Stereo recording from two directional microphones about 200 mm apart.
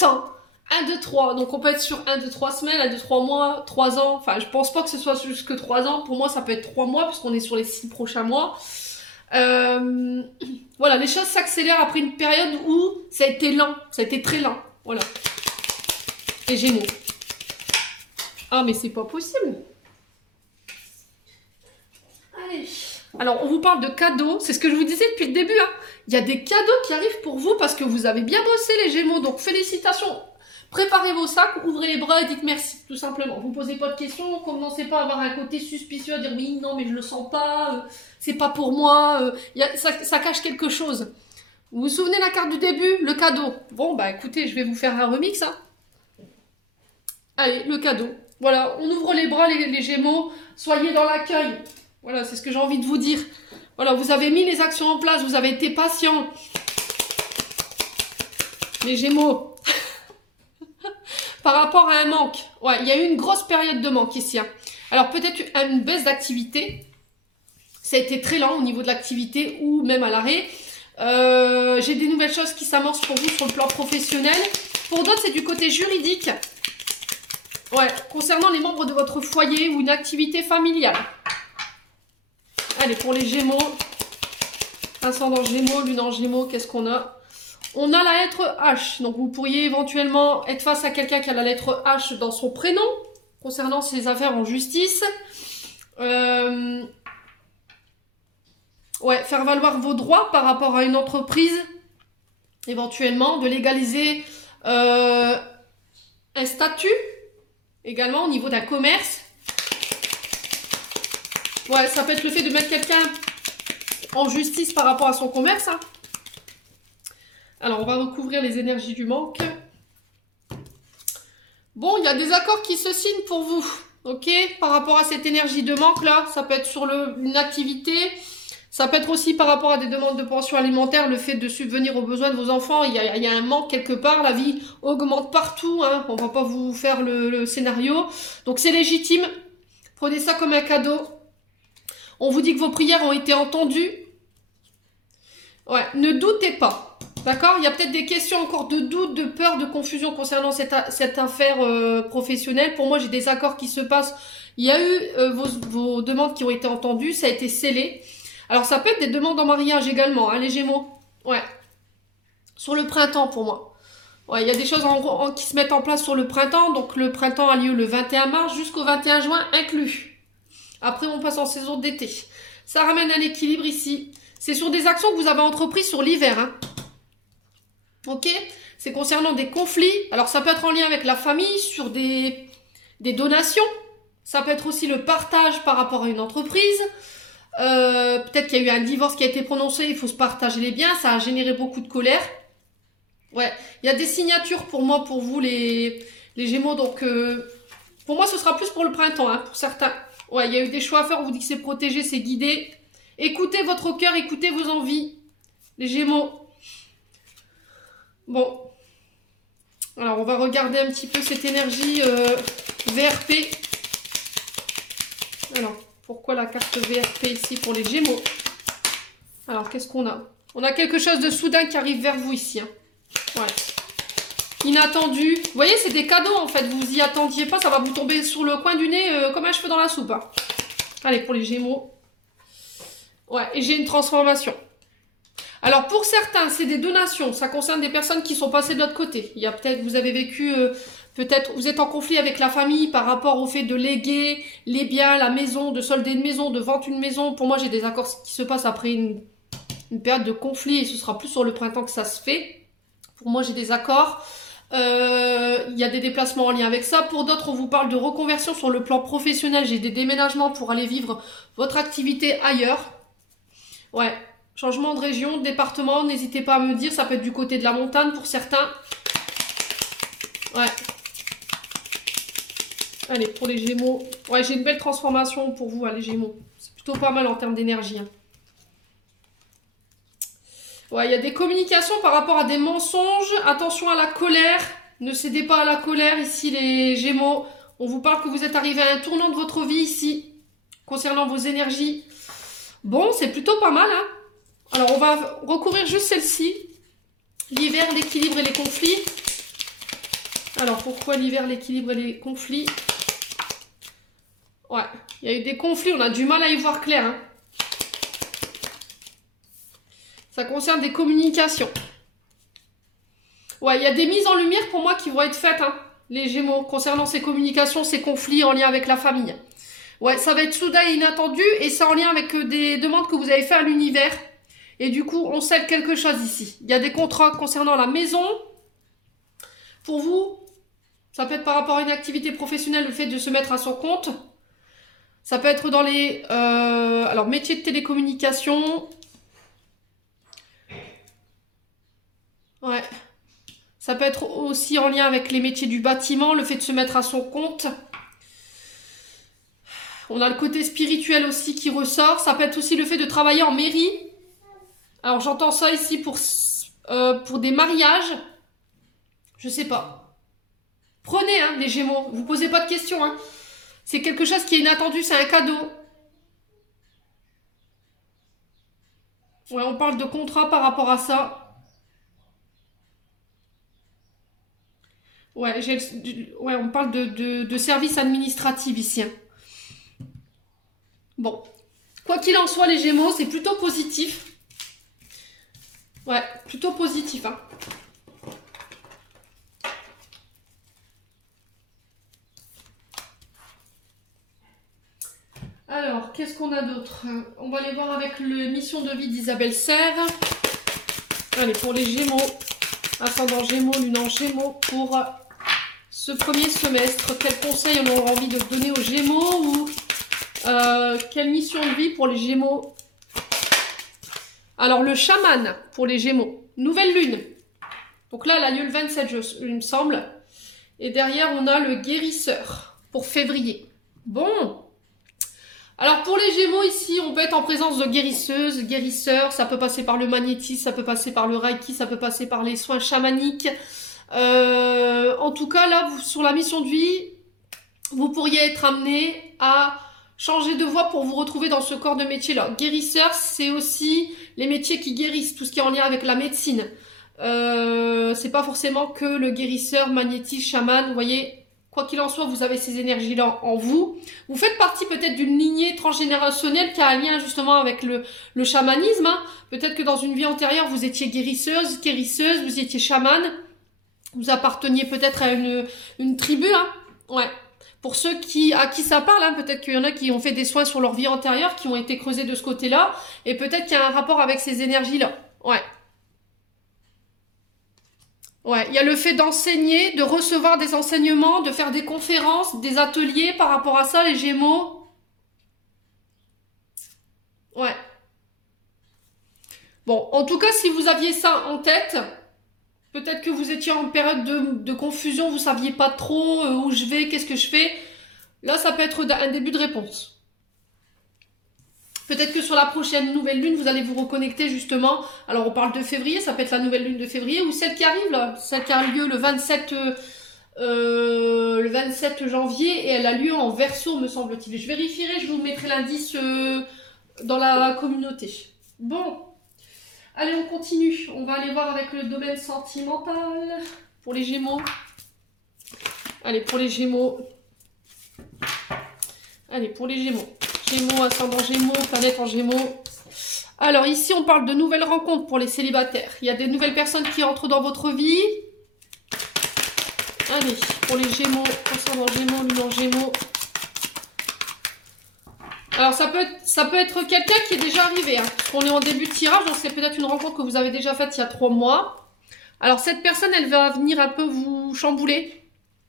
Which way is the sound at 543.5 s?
35° left (ahead or behind).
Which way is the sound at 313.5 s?
30° left (ahead or behind).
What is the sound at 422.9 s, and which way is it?
A woman's voice, 50° left (ahead or behind).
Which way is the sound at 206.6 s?
35° left (ahead or behind).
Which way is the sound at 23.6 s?
40° left (ahead or behind).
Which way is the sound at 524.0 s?
35° left (ahead or behind).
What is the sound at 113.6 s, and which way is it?
Speech, 30° left (ahead or behind).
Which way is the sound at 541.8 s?
35° left (ahead or behind).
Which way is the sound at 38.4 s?
25° left (ahead or behind).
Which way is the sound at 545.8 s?
30° left (ahead or behind).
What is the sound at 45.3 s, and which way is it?
A woman's voice, 35° left (ahead or behind).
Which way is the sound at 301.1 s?
30° left (ahead or behind).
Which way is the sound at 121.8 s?
25° left (ahead or behind).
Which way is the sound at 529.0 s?
30° left (ahead or behind).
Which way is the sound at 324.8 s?
40° left (ahead or behind).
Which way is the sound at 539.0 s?
30° left (ahead or behind).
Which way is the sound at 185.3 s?
35° left (ahead or behind).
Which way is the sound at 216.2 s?
30° left (ahead or behind).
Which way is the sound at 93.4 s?
25° left (ahead or behind).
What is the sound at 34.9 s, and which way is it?
A woman's voice, 40° left (ahead or behind).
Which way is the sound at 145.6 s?
35° left (ahead or behind).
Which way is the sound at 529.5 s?
30° left (ahead or behind).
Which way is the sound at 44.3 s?
55° left (ahead or behind).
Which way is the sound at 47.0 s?
20° left (ahead or behind).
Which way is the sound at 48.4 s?
45° left (ahead or behind).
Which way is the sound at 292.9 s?
35° left (ahead or behind).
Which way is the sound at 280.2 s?
35° left (ahead or behind).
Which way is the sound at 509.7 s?
30° left (ahead or behind).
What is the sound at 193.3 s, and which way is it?
Speech, 35° left (ahead or behind).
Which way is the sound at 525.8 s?
30° left (ahead or behind).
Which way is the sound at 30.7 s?
20° left (ahead or behind).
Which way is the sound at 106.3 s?
25° left (ahead or behind).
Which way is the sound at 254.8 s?
35° left (ahead or behind).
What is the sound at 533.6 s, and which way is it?
A woman's voice, 35° left (ahead or behind).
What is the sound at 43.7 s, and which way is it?
A woman's voice, 35° left (ahead or behind).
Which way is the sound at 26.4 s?
25° left (ahead or behind).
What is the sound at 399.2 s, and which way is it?
Music, 35° left (ahead or behind).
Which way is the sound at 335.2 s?
40° left (ahead or behind).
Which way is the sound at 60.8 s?
25° left (ahead or behind).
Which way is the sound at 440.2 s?
35° left (ahead or behind).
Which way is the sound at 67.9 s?
30° left (ahead or behind).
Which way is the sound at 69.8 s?
30° left (ahead or behind).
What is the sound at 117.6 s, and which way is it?
Speech, 35° left (ahead or behind).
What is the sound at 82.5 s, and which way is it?
Speech, 30° left (ahead or behind).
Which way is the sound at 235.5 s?
35° left (ahead or behind).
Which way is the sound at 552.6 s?
45° left (ahead or behind).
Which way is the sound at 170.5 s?
35° left (ahead or behind).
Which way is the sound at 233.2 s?
30° left (ahead or behind).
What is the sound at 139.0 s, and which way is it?
A woman's voice, 30° left (ahead or behind).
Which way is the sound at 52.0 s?
45° left (ahead or behind).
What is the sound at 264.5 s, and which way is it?
Speech, 35° left (ahead or behind).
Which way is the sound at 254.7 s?
30° left (ahead or behind).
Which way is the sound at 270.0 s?
30° left (ahead or behind).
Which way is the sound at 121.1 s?
35° left (ahead or behind).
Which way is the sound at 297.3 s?
35° left (ahead or behind).